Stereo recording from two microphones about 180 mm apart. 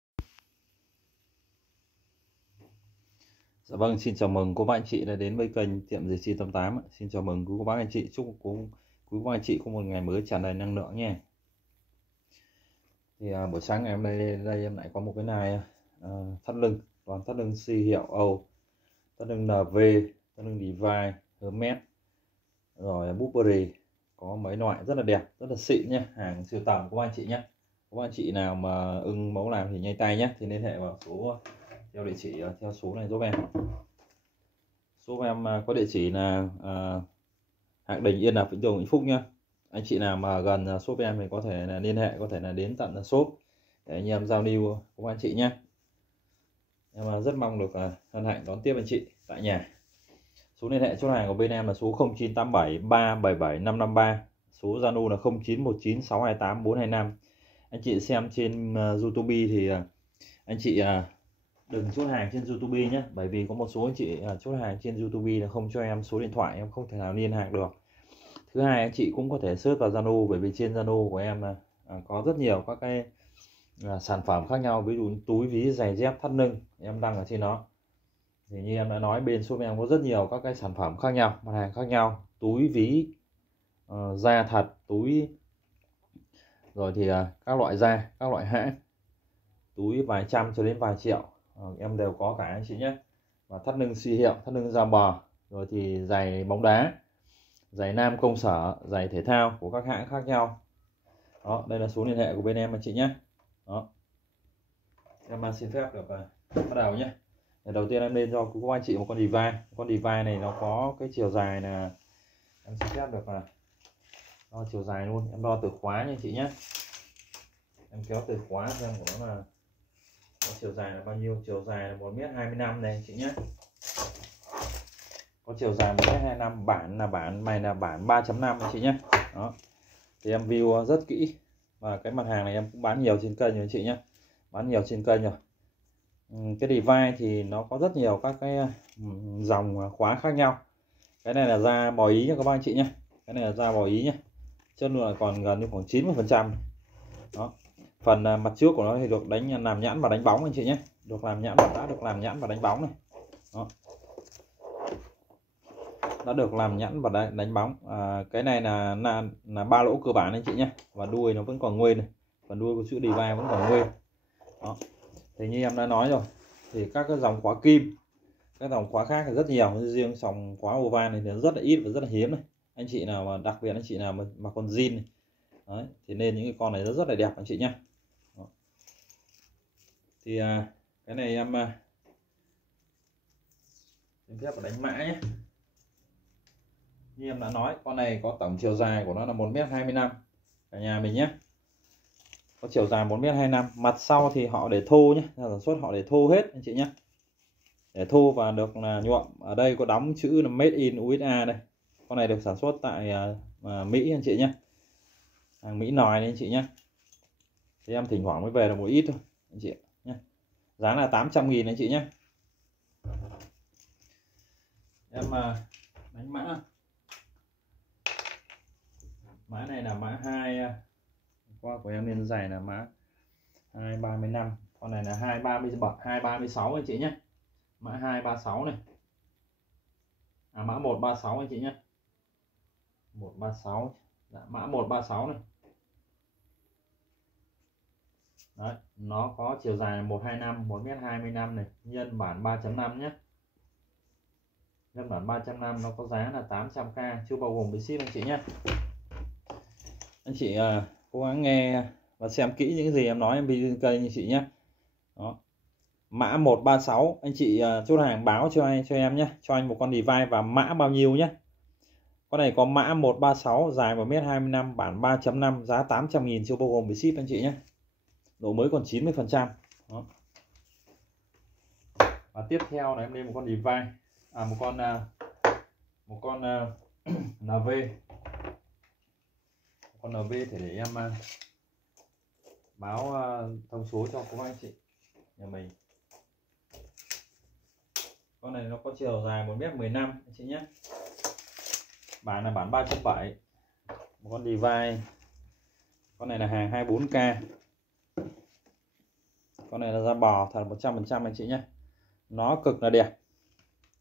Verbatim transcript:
Dạ vâng, xin chào mừng cô bác anh chị đã đến với kênh tiệm giày chín tám tám. Xin chào mừng quý cô bác anh chị, chúc cô quý cô bác anh chị có một ngày mới tràn đầy năng lượng nha. Thì à, buổi sáng ngày hôm nay đây em lại có một cái này à, thắt lưng, toàn thắt lưng xi hiệu Âu, thắt lưng en vê, thắt lưng Levi's, Hermes, rồi Burberry, có mấy loại rất là đẹp, rất là xịn nha, hàng siêu tầm của anh chị nhé. Các anh chị nào mà ưng mẫu làm thì nhanh tay nhé, thì liên hệ vào số theo địa chỉ theo số này giúp em. Số của em có địa chỉ là à, Hạng Đình, Yên Lạc, Vĩnh Tường, Vĩnh Phúc nhá. Anh chị nào mà gần shop em thì có thể là liên hệ, có thể là đến tận shop để anh em giao lưu cùng anh chị nhé. Em rất mong được hân hạnh đón tiếp anh chị tại nhà. Số liên hệ chốt hàng của bên em là số không chín tám bảy ba bảy bảy năm năm ba, số Zalo là không chín một chín sáu hai tám bốn hai năm. Anh chị xem trên uh, YouTube thì uh, anh chị uh, đừng chốt hàng trên YouTube nhé, bởi vì có một số anh chị uh, chốt hàng trên YouTube là không cho em số điện thoại, em không thể nào liên lạc được. Thứ hai, anh chị cũng có thể search vào Zalo, bởi vì trên Zalo của em uh, có rất nhiều các cái uh, sản phẩm khác nhau, ví dụ túi ví, giày dép, thắt lưng em đăng ở trên đó. Thì như em đã nói, bên shop em có rất nhiều các cái sản phẩm khác nhau, mặt hàng khác nhau, túi ví, uh, da thật, túi, rồi thì uh, các loại da, các loại hãng, túi vài trăm cho đến vài triệu uh, em đều có cả anh chị nhé. Và thắt lưng xi hiệu, thắt lưng da bò, rồi thì giày bóng đá, giày nam công sở, giày thể thao của các hãng khác nhau. Đó, đây là số liên hệ của bên em anh chị nhé. Đó, em xin phép được uh, bắt đầu nhé. Đầu tiên em lên cho các anh chị một con Levi's. Con Levi's này nó có cái chiều dài là em xin phép được là đo chiều dài luôn, em đo từ khóa nha chị nhé. Em kéo từ khóa xem của nó là có chiều dài là bao nhiêu. Chiều dài là một mét hai mươi lăm này chị nhé. Có chiều dài một mét hai mươi lăm, bản là bản này là bản ba chấm năm chị nhé. Đó, thì em view rất kỹ, và cái mặt hàng này em cũng bán nhiều trên kênh rồi chị nhé, bán nhiều trên kênh rồi. Cái Levi's thì nó có rất nhiều các cái dòng khóa khác nhau. Cái này là da bò Ý nha các bác anh chị nhé. Cái này là da bò Ý nhé, chất lượng còn gần như khoảng chín mươi phần trăm. Đó, phần mặt trước của nó thì được đánh làm nhãn và đánh bóng anh chị nhé, được làm nhãn và đã được làm nhãn và đánh bóng này. Đó, đã được làm nhãn và đánh, đánh bóng. À, cái này là là là ba lỗ cơ bản anh chị nhé, và đuôi nó vẫn còn nguyên này, phần đuôi của chữ Levi's vẫn còn nguyên. Đó, thì như em đã nói rồi, thì các cái dòng khóa kim Các dòng khóa khác là rất nhiều, riêng dòng khóa oval này nó rất là ít và rất là hiếm này. Anh chị nào mà đặc biệt anh chị nào mà mặc con jean này. Đấy, thì nên những cái con này nó rất là đẹp anh chị nhá. Đó. Thì à, cái này em à, xin phép đánh mã nhé. Như em đã nói, con này có tổng chiều dài của nó là một mét hai mươi lăm cả nhà mình nhé. Có chiều dài một mét hai mươi lăm, mặt sau thì họ để thô nhé, nhà sản xuất họ để thô hết anh chị nhé. Để thô và được là nhuộm. Ở đây có đóng chữ là Made in u ét a đây. Con này được sản xuất tại uh, Mỹ anh chị nhé. Hàng Mỹ nòi đấy anh chị nhé. Thì em thỉnh thoảng mới về được một ít thôi anh chị nhé. Giá là tám trăm nghìn anh chị nhé. Em uh, đánh mã. Mã này là mã hai. Qua của em lên dài là mã hai ba mươi lăm. Con này là hai ba mươi bảy, hai ba mươi sáu anh chị nhé. Mã hai ba sáu này. À, mã một ba sáu anh chị nhé. một ba sáu. Dạ, mã một ba sáu này. Đấy, nó có chiều dài một hai năm, một mét hai mươi lăm này, nhân bản ba chấm năm nhé. Nhân bản ba trăm năm nó có giá là tám trăm k, chưa bao gồm phí ship anh chị nhé. Anh chị uh, cố gắng nghe và xem kỹ những gì em nói em video kênh anh chị nhé. Đó. Mã một ba sáu anh chị uh, chốt hàng báo cho anh cho em nhé, cho anh một con device và mã bao nhiêu nhé. Con này có mã một ba sáu dài một mét hai mươi lăm, bản ba chấm năm, giá tám trăm nghìn chưa bao gồm phí ship anh chị nhé. Độ mới còn chín mươi phần trăm. Đó. Và tiếp theo là em lên một con device, à một con uh, một con uh, en vê. Con en vê thì để em uh, báo uh, thông số cho các anh chị nhà mình. Con này nó có chiều dài một mét mười lăm anh chị nhé. Bản là bản ba chấm bảy. Một con device. Con này là hàng hai mươi bốn k. Con này là da bò thật một trăm phần trăm anh chị nhé. Nó cực là đẹp.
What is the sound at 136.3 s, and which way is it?
Speech, 15° left (ahead or behind).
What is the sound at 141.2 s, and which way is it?
Speech, 20° left (ahead or behind).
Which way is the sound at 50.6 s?
20° left (ahead or behind).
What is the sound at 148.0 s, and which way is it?
Speech, 20° left (ahead or behind).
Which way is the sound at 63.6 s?
15° left (ahead or behind).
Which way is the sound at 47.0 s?
35° left (ahead or behind).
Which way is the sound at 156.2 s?
10° left (ahead or behind).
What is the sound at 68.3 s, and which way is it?
Speech, 5° left (ahead or behind).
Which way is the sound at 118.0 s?
50° left (ahead or behind).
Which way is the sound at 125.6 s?
25° left (ahead or behind).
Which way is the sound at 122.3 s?
65° left (ahead or behind).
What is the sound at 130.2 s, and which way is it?
Speech, 20° left (ahead or behind).